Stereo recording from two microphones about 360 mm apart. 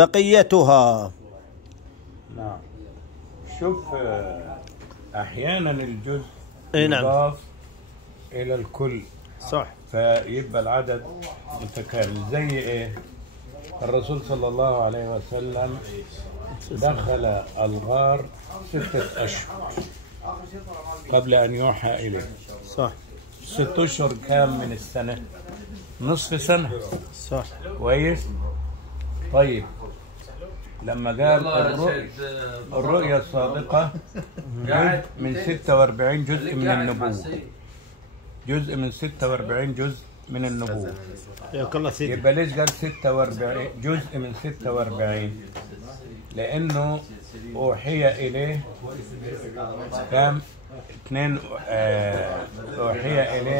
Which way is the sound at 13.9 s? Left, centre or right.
Right.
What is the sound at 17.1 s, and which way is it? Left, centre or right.
Speech, centre.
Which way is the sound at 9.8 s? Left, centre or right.
Centre.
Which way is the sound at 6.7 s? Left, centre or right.
Centre.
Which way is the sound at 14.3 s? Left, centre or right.
Centre.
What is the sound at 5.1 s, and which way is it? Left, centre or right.
Speech, centre.